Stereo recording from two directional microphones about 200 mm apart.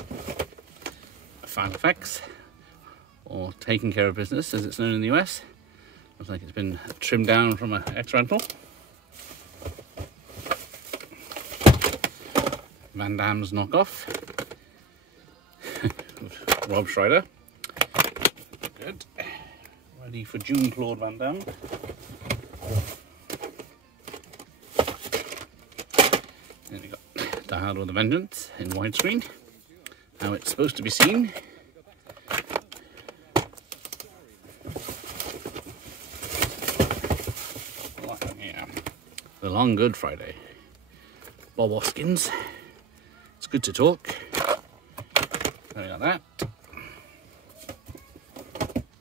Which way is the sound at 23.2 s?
45° right (ahead or behind).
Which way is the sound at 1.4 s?
55° right (ahead or behind).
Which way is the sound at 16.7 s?
50° right (ahead or behind).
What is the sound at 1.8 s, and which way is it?
Speech, 60° right (ahead or behind).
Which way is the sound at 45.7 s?
60° right (ahead or behind).